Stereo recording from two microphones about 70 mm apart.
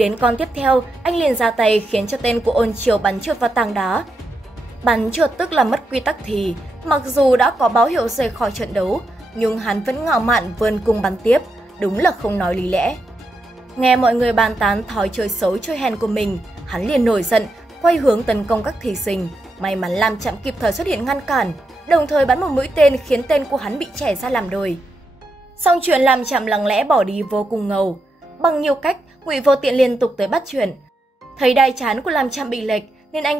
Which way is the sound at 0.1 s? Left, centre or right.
Right.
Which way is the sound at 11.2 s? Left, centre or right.
Left.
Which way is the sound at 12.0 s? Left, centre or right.
Centre.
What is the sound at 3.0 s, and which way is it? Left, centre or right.
A woman's voice, centre.